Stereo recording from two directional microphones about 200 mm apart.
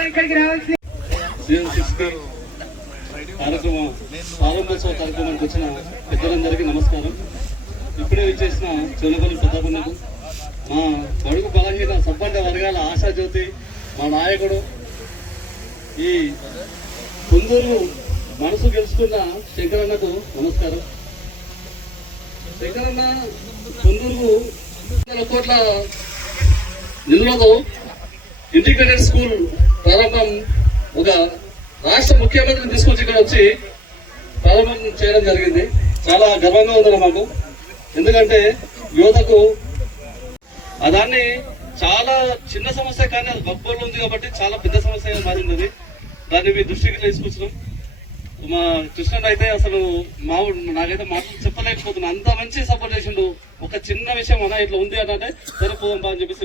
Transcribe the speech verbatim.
కార్యక్రమం ప్రారంభోత్సవ కార్యక్రమానికి వచ్చిన పెద్దలందరికీ నమస్కారం. ఇప్పుడే వచ్చేసిన చోలపల్లి ప్రతాపన్నకు, మా బడుగు బలహీన సంపన్న వర్గాల ఆశాజ్యోతి, మా నాయకుడు, ఈ కుందూరు మనసు గెలుచుకున్న శంకరన్నకు నమస్కారం. శంకరన్న కుందూరు వందల కోట్ల నిధులతో ఇంటిగ్రేటెడ్ స్కూల్ ప్రారంభం ఒక రాష్ట్ర ముఖ్యమంత్రిని తీసుకొచ్చి ఇక్కడ వచ్చి ప్రారంభం చేయడం జరిగింది. చాలా గర్వంగా ఉంది మాకు. ఎందుకంటే యువతకు దాన్ని చాలా చిన్న సమస్య కానీ అది బొబ్బర్లో ఉంది కాబట్టి చాలా పెద్ద సమస్యగా మారింది. దాన్ని మీ దృష్టికి తీసుకొచ్చినాం. మా కృష్ణుడు అయితే అసలు మా నాకైతే మాటలు చెప్పలేకపోతున్నా, అంత మంచి సపోర్ట్ చేసిండు. ఒక చిన్న విషయం అన్నా ఇట్లా ఉంది అంటే సరిపోదాం అని చెప్పేసి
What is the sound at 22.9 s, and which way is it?
A man's voice, 50° left (ahead or behind).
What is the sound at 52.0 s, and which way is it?
A man's voice, 45° left (ahead or behind).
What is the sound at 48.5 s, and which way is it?
Speech, 55° left (ahead or behind).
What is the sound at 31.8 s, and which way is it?
A man's voice, 50° left (ahead or behind).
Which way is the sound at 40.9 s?
40° left (ahead or behind).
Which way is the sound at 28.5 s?
50° left (ahead or behind).